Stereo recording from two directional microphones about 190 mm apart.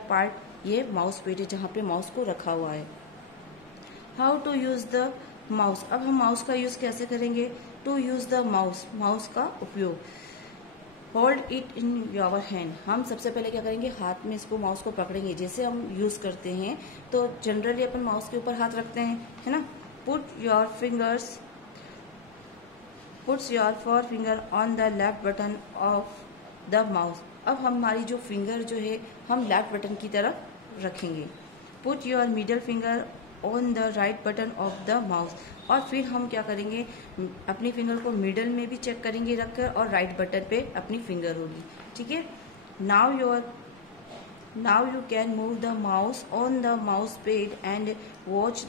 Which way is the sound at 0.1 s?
60° left (ahead or behind).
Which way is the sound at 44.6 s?
55° left (ahead or behind).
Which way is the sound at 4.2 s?
60° left (ahead or behind).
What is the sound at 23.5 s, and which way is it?
A woman's voice, 60° left (ahead or behind).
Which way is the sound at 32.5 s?
55° left (ahead or behind).